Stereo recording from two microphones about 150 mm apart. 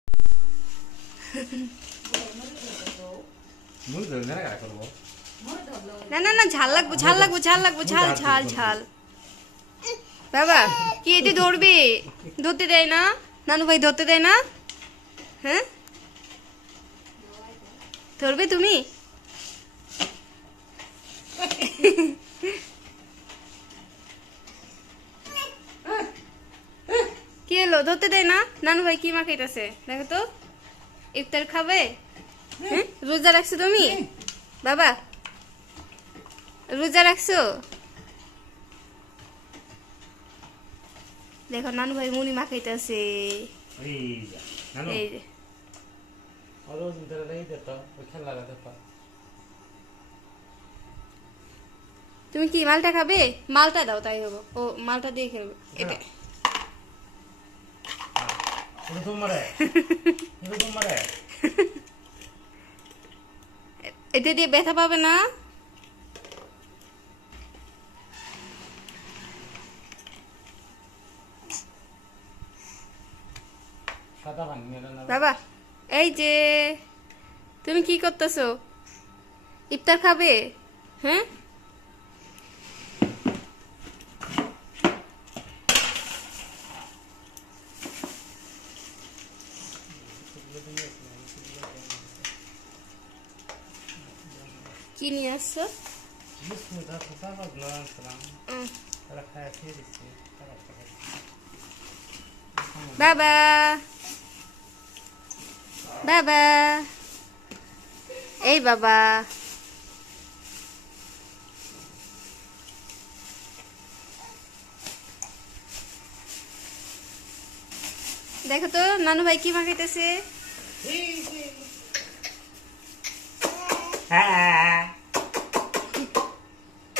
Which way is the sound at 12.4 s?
20° right (ahead or behind).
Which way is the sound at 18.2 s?
20° right (ahead or behind).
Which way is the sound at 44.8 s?
5° right (ahead or behind).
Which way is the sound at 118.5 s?
25° right (ahead or behind).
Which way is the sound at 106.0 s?
5° right (ahead or behind).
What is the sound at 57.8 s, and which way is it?
Typing, 5° right (ahead or behind).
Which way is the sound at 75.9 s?
5° right (ahead or behind).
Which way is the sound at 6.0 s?
10° right (ahead or behind).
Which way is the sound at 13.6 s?
30° right (ahead or behind).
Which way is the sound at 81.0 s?
30° right (ahead or behind).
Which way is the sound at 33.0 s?
35° right (ahead or behind).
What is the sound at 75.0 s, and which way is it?
A woman's voice, 20° right (ahead or behind).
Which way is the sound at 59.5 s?
5° right (ahead or behind).